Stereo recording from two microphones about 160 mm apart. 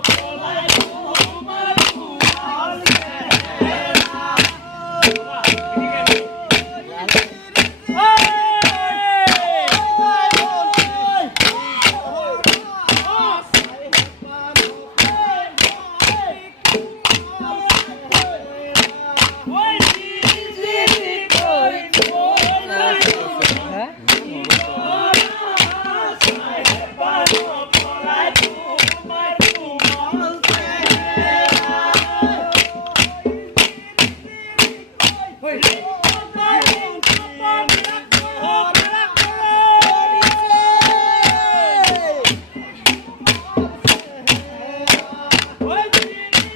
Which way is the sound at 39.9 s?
45° left (ahead or behind).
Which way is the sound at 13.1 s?
40° left (ahead or behind).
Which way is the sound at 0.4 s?
45° left (ahead or behind).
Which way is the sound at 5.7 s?
10° left (ahead or behind).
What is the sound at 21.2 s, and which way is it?
Music, 40° left (ahead or behind).